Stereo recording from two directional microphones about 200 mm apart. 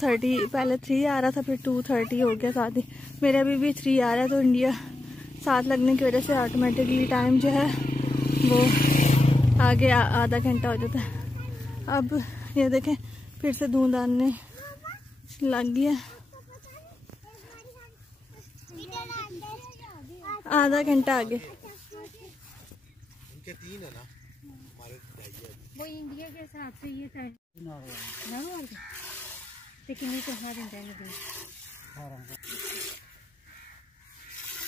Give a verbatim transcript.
Thirty पहले three आ रहा था, फिर टू थर्टी हो गया साथ ही। मेरे अभी भी थ्री आ रहा है, तो इंडिया साथ लगने की वजह से ऑटोमेटिकली टाइम जो है वो आगे आधा घंटा हो जाता है। अब ये देखें फिर से धुंध आने लग गई है। आधा घंटा आगे इनके तीन है ना, हमारे वो इंडिया के हिसाब से ये टाइम लेकिन ये तो हमारे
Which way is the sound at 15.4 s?
5° left (ahead or behind).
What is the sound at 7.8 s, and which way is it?
Vehicle, 40° left (ahead or behind).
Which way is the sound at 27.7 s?
10° left (ahead or behind).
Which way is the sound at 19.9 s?
25° left (ahead or behind).